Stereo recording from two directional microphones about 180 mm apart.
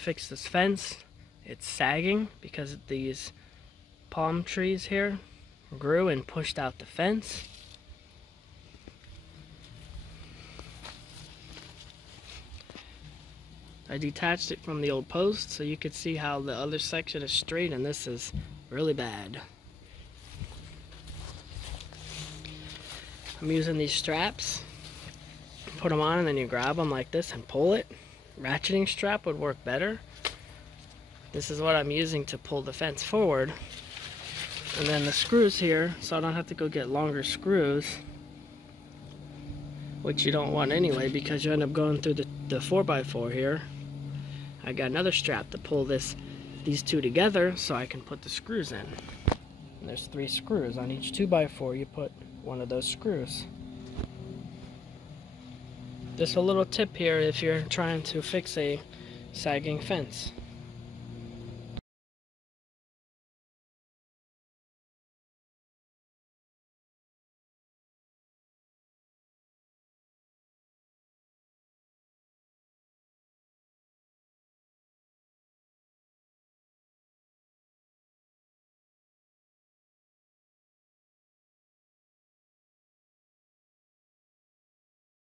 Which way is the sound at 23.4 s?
5° right (ahead or behind).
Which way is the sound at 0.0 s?
Centre (ahead or behind).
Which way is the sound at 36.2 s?
5° right (ahead or behind).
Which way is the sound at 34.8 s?
5° right (ahead or behind).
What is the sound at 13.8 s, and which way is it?
Speech, 5° right (ahead or behind).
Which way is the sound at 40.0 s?
20° left (ahead or behind).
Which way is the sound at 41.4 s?
5° right (ahead or behind).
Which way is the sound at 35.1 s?
20° right (ahead or behind).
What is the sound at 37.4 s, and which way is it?
Speech, 15° left (ahead or behind).